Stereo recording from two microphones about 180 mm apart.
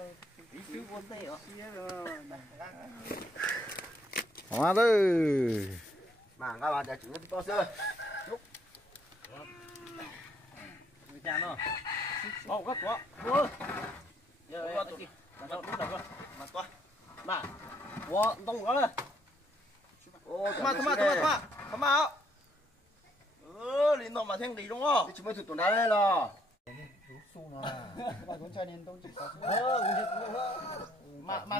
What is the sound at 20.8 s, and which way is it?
Speech, centre (ahead or behind).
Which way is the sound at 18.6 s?
10° left (ahead or behind).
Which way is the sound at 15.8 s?
10° left (ahead or behind).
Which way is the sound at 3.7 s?
55° left (ahead or behind).